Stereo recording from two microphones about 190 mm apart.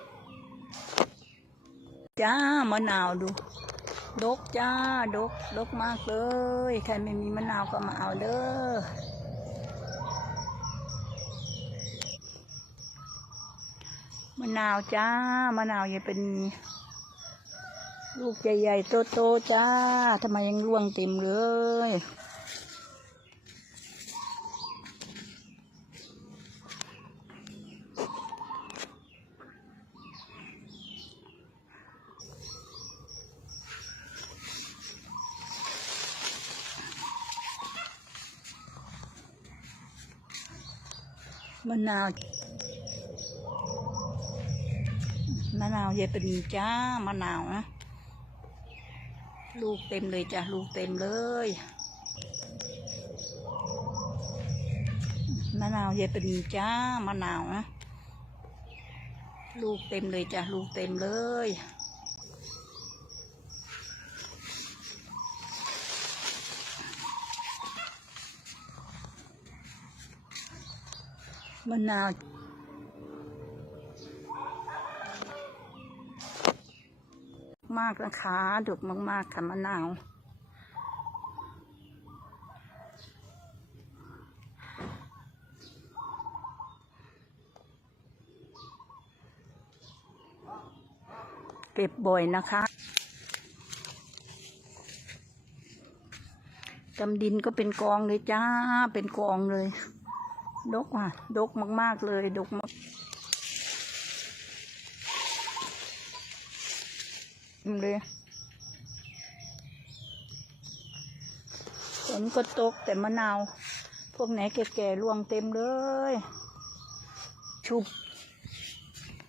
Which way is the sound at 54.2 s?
Centre (ahead or behind).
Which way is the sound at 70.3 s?
55° left (ahead or behind).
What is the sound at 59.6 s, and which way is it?
Speech, 5° left (ahead or behind).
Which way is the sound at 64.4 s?
55° left (ahead or behind).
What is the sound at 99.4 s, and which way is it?
Speech, 15° left (ahead or behind).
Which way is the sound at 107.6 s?
Centre (ahead or behind).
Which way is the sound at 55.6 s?
15° right (ahead or behind).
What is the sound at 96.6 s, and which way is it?
Speech, 5° left (ahead or behind).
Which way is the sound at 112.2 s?
Centre (ahead or behind).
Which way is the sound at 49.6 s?
5° left (ahead or behind).